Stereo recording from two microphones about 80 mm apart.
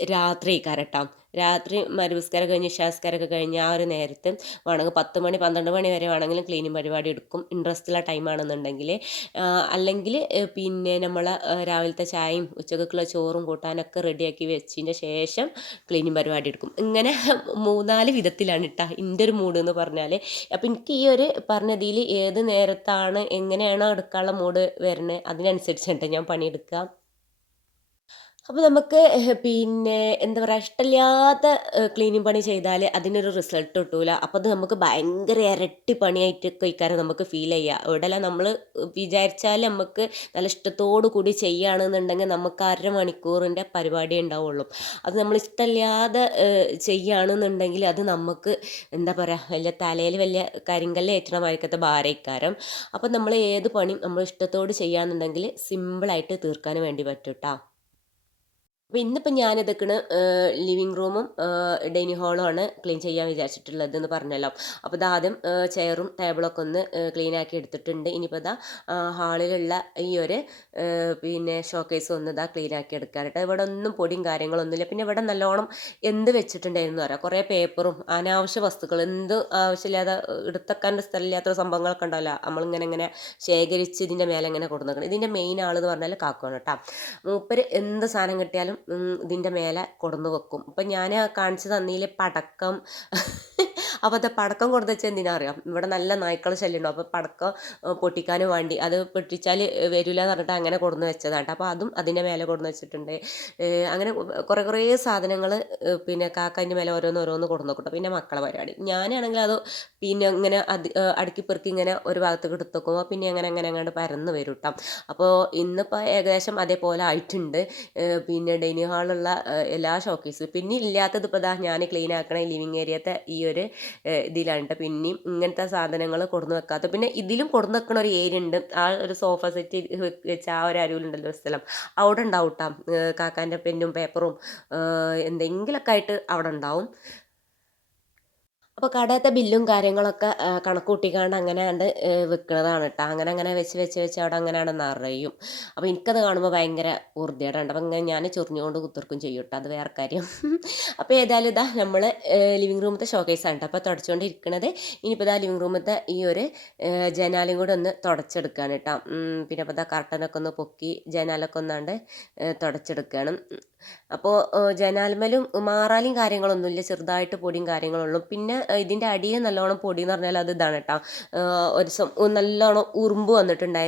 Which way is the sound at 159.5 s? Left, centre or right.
Left.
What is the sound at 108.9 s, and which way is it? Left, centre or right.
Speech, left.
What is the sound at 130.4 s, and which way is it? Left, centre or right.
Speech, left.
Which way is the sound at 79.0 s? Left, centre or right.
Left.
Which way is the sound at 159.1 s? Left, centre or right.
Left.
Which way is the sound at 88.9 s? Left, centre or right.
Left.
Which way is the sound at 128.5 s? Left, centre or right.
Left.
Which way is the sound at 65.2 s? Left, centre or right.
Left.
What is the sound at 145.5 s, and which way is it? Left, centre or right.
Speech, left.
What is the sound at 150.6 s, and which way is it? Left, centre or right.
A woman's voice, left.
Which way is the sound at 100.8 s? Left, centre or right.
Left.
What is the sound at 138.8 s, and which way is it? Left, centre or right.
A woman's voice, left.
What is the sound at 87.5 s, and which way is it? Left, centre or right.
Speech, left.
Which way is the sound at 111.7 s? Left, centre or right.
Left.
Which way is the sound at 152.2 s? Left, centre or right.
Left.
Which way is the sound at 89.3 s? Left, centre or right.
Left.